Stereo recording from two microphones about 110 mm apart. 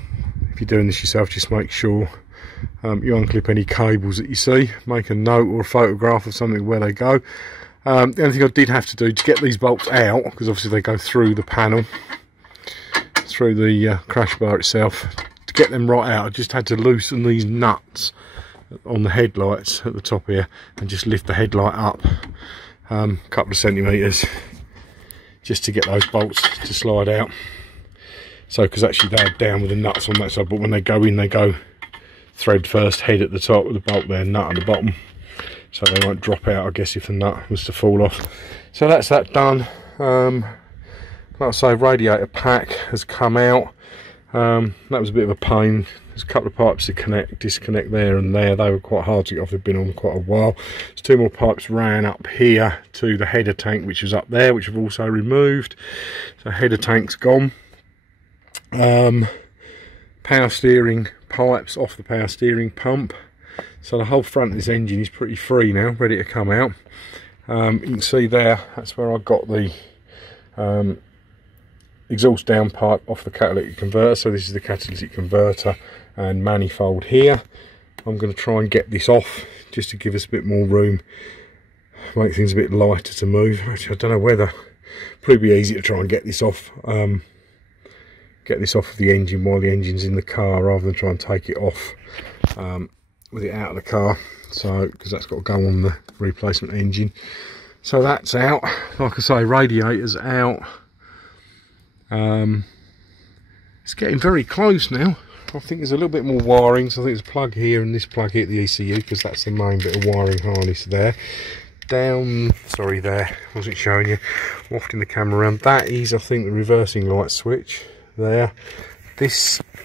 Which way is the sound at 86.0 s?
90° left.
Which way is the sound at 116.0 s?
85° left.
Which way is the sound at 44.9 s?
45° left (ahead or behind).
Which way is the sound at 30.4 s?
35° left (ahead or behind).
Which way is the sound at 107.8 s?
50° left (ahead or behind).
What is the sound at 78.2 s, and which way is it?
Speech, 40° left (ahead or behind).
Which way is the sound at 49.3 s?
35° left (ahead or behind).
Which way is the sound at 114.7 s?
20° left (ahead or behind).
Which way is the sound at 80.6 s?
70° left (ahead or behind).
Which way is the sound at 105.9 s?
15° left (ahead or behind).